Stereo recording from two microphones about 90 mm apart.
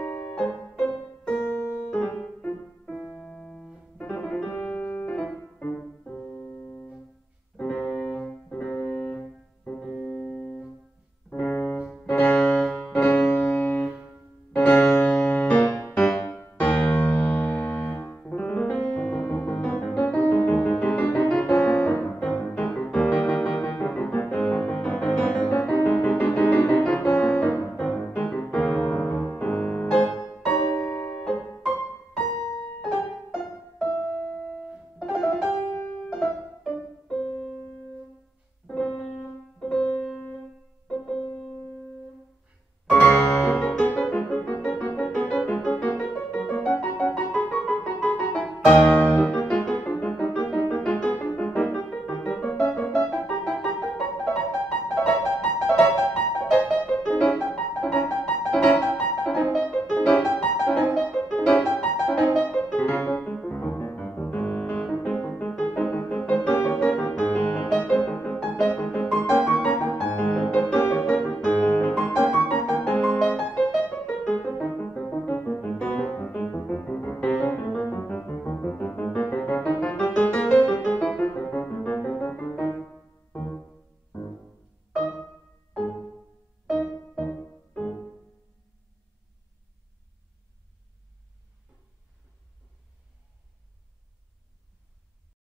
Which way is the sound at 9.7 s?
10° left (ahead or behind).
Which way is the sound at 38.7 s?
10° left (ahead or behind).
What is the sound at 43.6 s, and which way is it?
Music, 15° left (ahead or behind).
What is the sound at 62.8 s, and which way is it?
Music, 20° left (ahead or behind).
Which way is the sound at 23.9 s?
15° left (ahead or behind).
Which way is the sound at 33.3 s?
10° left (ahead or behind).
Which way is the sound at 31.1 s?
5° left (ahead or behind).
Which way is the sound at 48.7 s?
25° left (ahead or behind).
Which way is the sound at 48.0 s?
10° left (ahead or behind).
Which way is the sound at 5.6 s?
20° left (ahead or behind).